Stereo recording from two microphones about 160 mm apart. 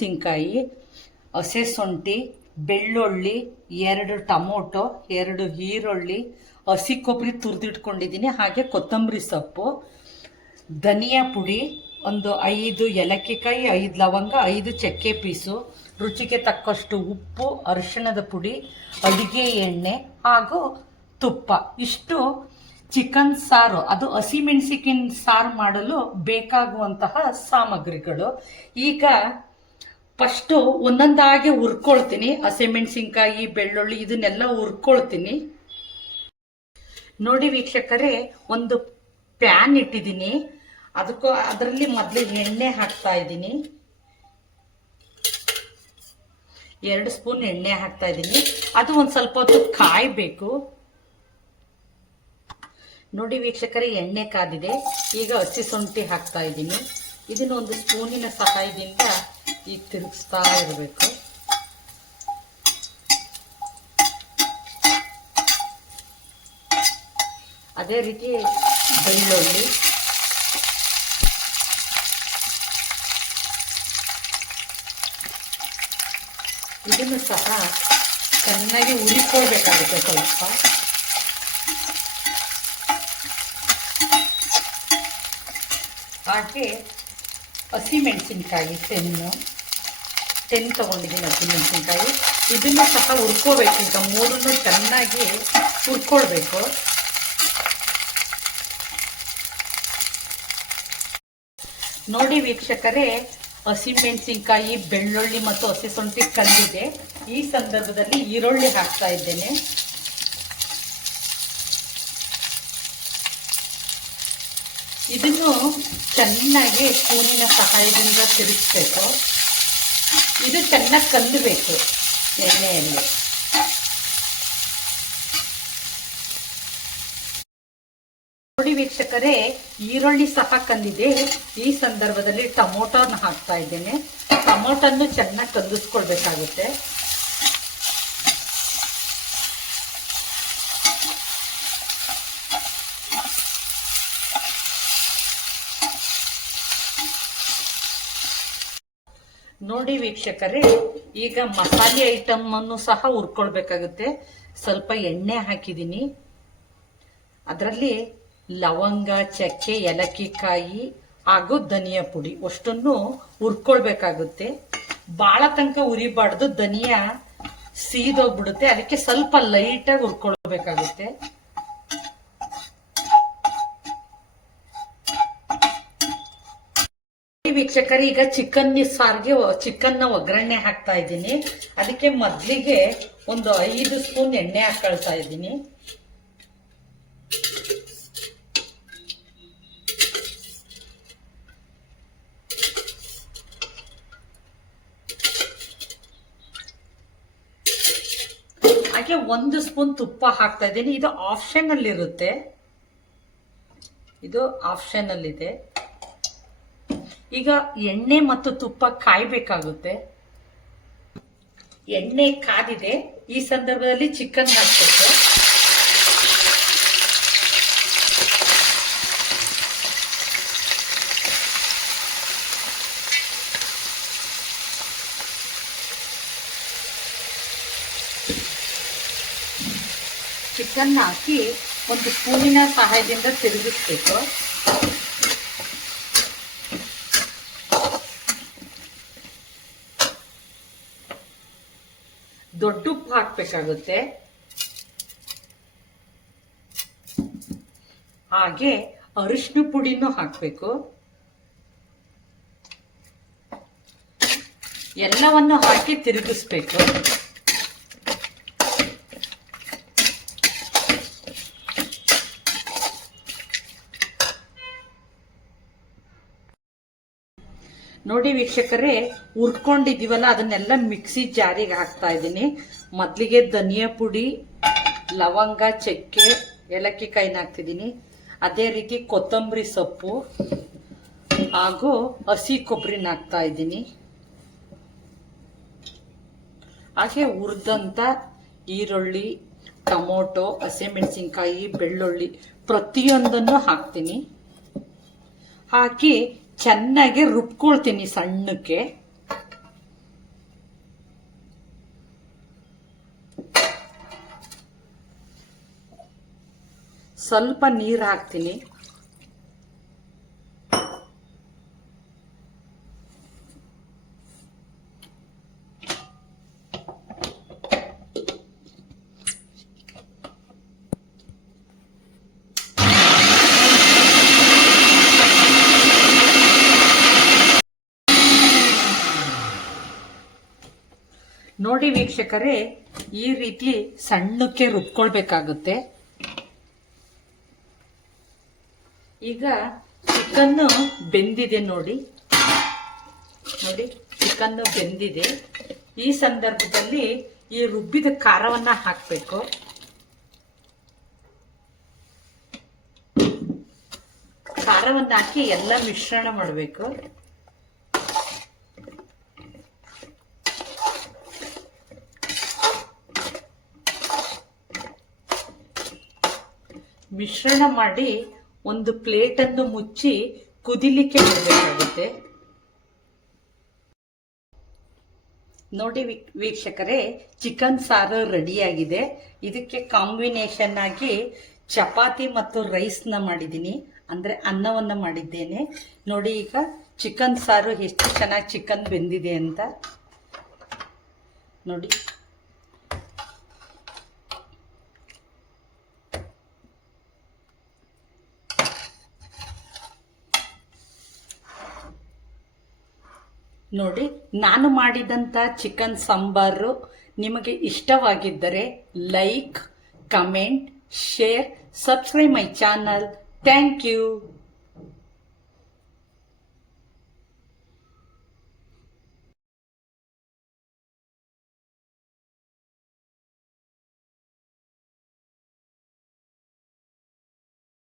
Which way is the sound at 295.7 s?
35° right (ahead or behind).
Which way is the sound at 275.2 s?
30° right (ahead or behind).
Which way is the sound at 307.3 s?
20° right (ahead or behind).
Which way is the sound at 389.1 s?
40° right (ahead or behind).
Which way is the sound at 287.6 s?
30° right (ahead or behind).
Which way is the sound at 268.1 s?
30° right (ahead or behind).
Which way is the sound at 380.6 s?
40° right (ahead or behind).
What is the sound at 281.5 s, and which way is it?
Speech, 30° right (ahead or behind).